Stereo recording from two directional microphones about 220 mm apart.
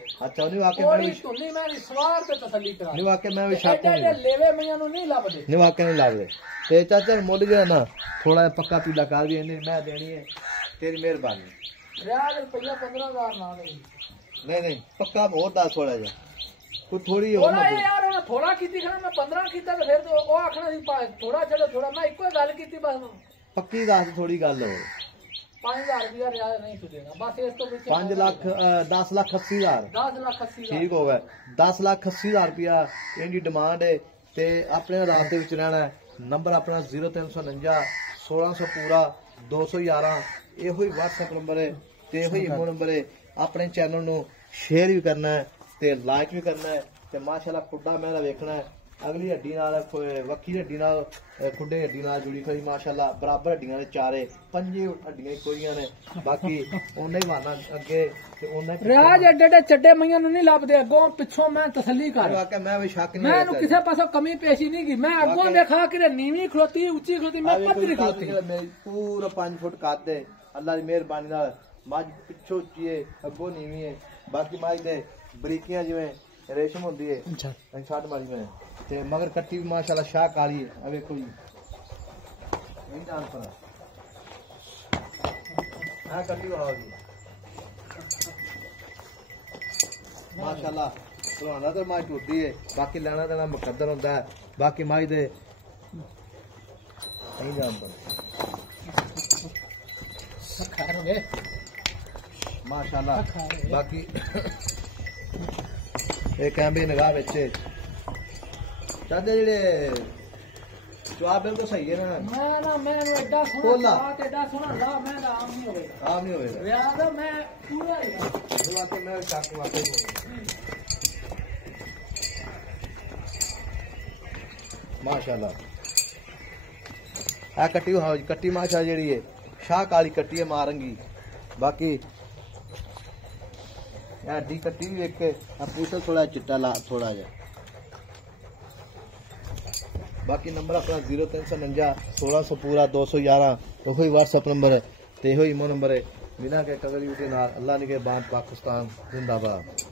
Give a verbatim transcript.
अच्छा नहीं वाकई में तो नहीं मैं सवार पे तसल्ली करा नहीं वाकई में शक नहीं लेवे मैया नु नहीं लाबदे नहीं वाकई नहीं लाबदे ते चाचा मुल जो है ना थोड़ा पक्का पीला कर दिए ने मैं देनी है तेरी मेहरबानी रियाल रुपया पंद्रह हज़ार ना दे नहीं नहीं पक्का और दा थोड़ा जा कुछ थोड़ी हो ना यार वो थोड़ा कीती खना मैं पंद्रह कीता तो फिर तो ओ आखना सी थोड़ा चलो थोड़ा मैं इको गल कीती बस पक्की दस थोड़ी गल हो पाँच हज़ार रुपया रियाल नहीं तू देना बस इस तो पीछे पाँच लाख दस लाख अस्सी हजार दस लाख अस्सी ठीक हो गए दस लाख अस्सी हजार रुपया इनकी डिमांड है ते अपने रास्ते विच रहना है नंबर अपना जीरो तीन सौ उनंजा सोलह सौ पूरा दो सौ ग्यारह यो ही व्हाट्सएप नंबर है ते यो ही इमो नंबर है अपने चैनल नू शेयर भी करना है ते लाइक भी करना है ते माशाल्लाह खुड्डा मेरा वेखना है अगली हड्डी नाल वक्की हड्डी नाल खुड्डे हड्डी नाल जुड़ी खड़ी माशाल्लाह बराबर हड्डियां दे चारे पंजे हड्डियां कोईयां ने बाकी ओने ही माना अगे ते ओने राज एडे एडे चड्डे मईयां नु नहीं लभदे अगों पिछों मैं तसल्ली कर वाकई मैं भी शक नहीं मैं किसे पासों कमी पेशी नहीं की मैं अगों देखा कि नीवी खलोती ऊंची खलोती मैं पतली खलोती पूरा पांच फुट काट दे अल्लाह दी मेहरबानी नाल मज पिछों ऊंची है अगों नीवी है बाकी मज दे बरीकियां जिवें रेशम होंदी है अच्छा छाट मारी में ते मगर कट्टी भी माशाल्लाह शाह काली है अब देखो जी नहीं जान पर हां कट्टी बनाओ जी माशाल्लाह पुराना तो माई टूटी है बाकी लेना देना मुकद्दर होता है बाकी माई दे नहीं जान पर माशाल्लाह बाकी एक भी निगाह बच्चे चाचा जेडे जवाब बिल्कुल सही है ना मैं ना मैं एडा सोना बात एडा सोना ला मैं ना आम नहीं होएगा आम नहीं होएगा यार मैं पूरा ही दुआ के मैं शक वाकई माशाल्लाह आ कट्टी हां कट्टी माशा जेडी है शाह काली कट्टी है मारंगी बाकी हड्डी कट्टी भी एक पूछल थोड़ा चिट्टा ला थोड़ा जा बाकी नंबर अपना जीरो तीन सौ उनंजा सोलह सौ पूरा दो सौ ग्यारह यो व्हाट्सएप नंबर है ते यो इमो नंबर है बिना के कवर यूटे नाल अल्लाह ने के बाप पाकिस्तान जिंदाबाद।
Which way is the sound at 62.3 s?
45° right (ahead or behind).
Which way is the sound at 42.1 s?
45° right (ahead or behind).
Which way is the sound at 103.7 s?
55° left (ahead or behind).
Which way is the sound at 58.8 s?
45° left (ahead or behind).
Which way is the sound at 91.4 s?
40° left (ahead or behind).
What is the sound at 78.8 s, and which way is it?
Speech, 35° right (ahead or behind).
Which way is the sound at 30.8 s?
40° right (ahead or behind).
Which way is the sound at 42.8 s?
45° right (ahead or behind).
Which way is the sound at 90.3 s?
30° left (ahead or behind).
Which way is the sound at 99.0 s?
15° left (ahead or behind).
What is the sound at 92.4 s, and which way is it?
Speech, 50° left (ahead or behind).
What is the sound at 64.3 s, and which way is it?
A woman's voice, 50° left (ahead or behind).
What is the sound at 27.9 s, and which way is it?
Speech, 45° right (ahead or behind).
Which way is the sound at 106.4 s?
40° left (ahead or behind).